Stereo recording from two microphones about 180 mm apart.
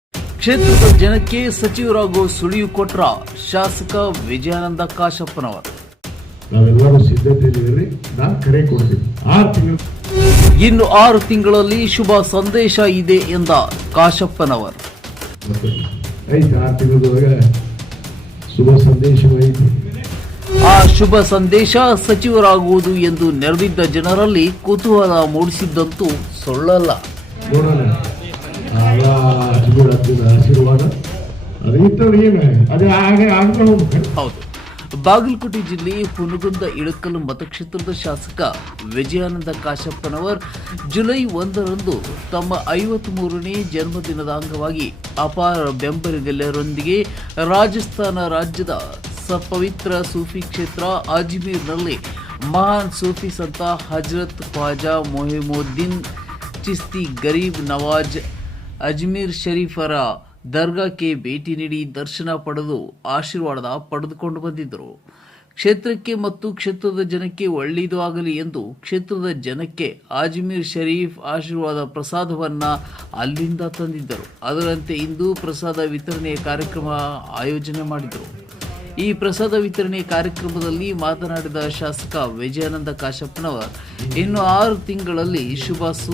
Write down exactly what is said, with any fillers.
ಕ್ಷೇತ್ರದ ಜನಕ್ಕೆ ಸಚಿವರಾಗುವ ಸುಳಿವು ಕೊಟ್ರ ಶಾಸಕ ವಿಜಯಾನಂದ ಕಾಶಪ್ಪನವರು. ನಾವೆಲ್ಲರೂ ಸಿದ್ಧತೆಯಲ್ಲಿ ನಾನು ಕರೆ ಕೊಡ್ತೀನಿ. ಆರು ತಿಂಗಳು ಇನ್ನು ಆರು ತಿಂಗಳಲ್ಲಿ ಶುಭ ಸಂದೇಶ ಇದೆ ಎಂದ ಕಾಶಪ್ಪನವರು. ಐದು ಆರು ತಿಂಗಳೊಳಗೆ ಶುಭ ಸಂದೇಶವಾಯಿತು. ಆ ಶುಭ ಸಂದೇಶ ಸಚಿವರಾಗುವುದು ಎಂದು ನೆರೆದಿದ್ದ ಜನರಲ್ಲಿ ಕುತೂಹಲ ಮೂಡಿಸಿದ್ದಂತೂ ಸುಳ್ಳಲ್ಲ. ಆಶೀರ್ವಾದ ಹೌದು. ಬಾಗಲಕೋಟೆ ಜಿಲ್ಲೆ ಹುನಗುಂದ ಇಳಕಲ್ಲು ಮತಕ್ಷೇತ್ರದ ಶಾಸಕ ವಿಜಯಾನಂದ ಕಾಶಪ್ಪನವರ್ ಜುಲೈ ಒಂದರಂದು ತಮ್ಮ ಐವತ್ತ್ ಮೂರನೇ ಜನ್ಮದಿನದ ಅಂಗವಾಗಿ ಅಪಾರ ಬೆಂಬಲಿಗರೊಂದಿಗೆ ರಾಜಸ್ಥಾನ ರಾಜ್ಯದ ಪವಿತ್ರ ಸೂಫಿ ಕ್ಷೇತ್ರ ಅಜ್ಮೀರ್ನಲ್ಲಿ ಮಹಾನ್ ಸೂಫಿ ಸಂತ ಹಜರತ್ ಖ್ವಾಜಾ ಮೊಹಿಮುದ್ದೀನ್ ಚಿಸ್ತಿ ಗರೀಬ್ ನವಾಜ್ ಅಜ್ಮೀರ್ ಶರೀಫರ ದರ್ಗಾಕ್ಕೆ ಭೇಟಿ ನೀಡಿ ದರ್ಶನ ಪಡೆದು ಆಶೀರ್ವಾದ ಪಡೆದುಕೊಂಡು ಬಂದಿದ್ದರು. ಕ್ಷೇತ್ರಕ್ಕೆ ಮತ್ತು ಕ್ಷೇತ್ರದ ಜನಕ್ಕೆ ಒಳ್ಳೆಯದು ಆಗಲಿ ಎಂದು ಕ್ಷೇತ್ರದ ಜನಕ್ಕೆ ಅಜ್ಮೀರ್ ಶರೀಫ್ ಆಶೀರ್ವಾದ ಪ್ರಸಾದವನ್ನ ಅಲ್ಲಿಂದ ತಂದಿದ್ದರು. ಅದರಂತೆ ಇಂದು ಪ್ರಸಾದ ವಿತರಣೆಯ ಕಾರ್ಯಕ್ರಮ ಆಯೋಜನೆ ಮಾಡಿದರು. ಈ ಪ್ರಸಾದ ವಿತರಣೆ ಕಾರ್ಯಕ್ರಮದಲ್ಲಿ ಮಾತನಾಡಿದ ಶಾಸಕ ವಿಜಯಾನಂದ ಕಾಶಪ್ಪನವರ್, ಇನ್ನು ಆರು ತಿಂಗಳಲ್ಲಿ ಶುಭ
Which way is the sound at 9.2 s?
60° left (ahead or behind).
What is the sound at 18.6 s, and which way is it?
Speech, 40° left (ahead or behind).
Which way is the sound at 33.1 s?
65° left (ahead or behind).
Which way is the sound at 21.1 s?
5° right (ahead or behind).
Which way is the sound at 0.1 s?
5° right (ahead or behind).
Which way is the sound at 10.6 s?
5° right (ahead or behind).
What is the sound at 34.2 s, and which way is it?
Speech, centre (ahead or behind).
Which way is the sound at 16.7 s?
Centre (ahead or behind).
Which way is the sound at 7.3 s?
55° left (ahead or behind).